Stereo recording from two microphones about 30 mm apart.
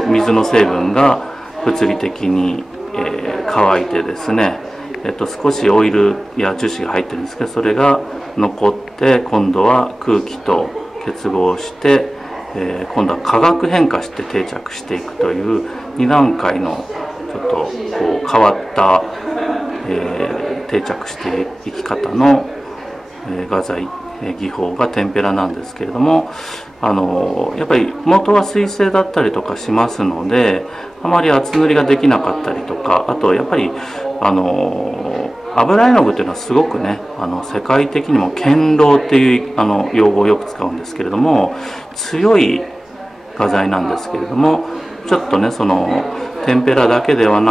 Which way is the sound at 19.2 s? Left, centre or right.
Centre.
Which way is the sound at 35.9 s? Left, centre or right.
Centre.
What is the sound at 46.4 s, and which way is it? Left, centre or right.
A man's voice, centre.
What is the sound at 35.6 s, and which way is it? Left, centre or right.
A man's voice, left.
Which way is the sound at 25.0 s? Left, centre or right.
Centre.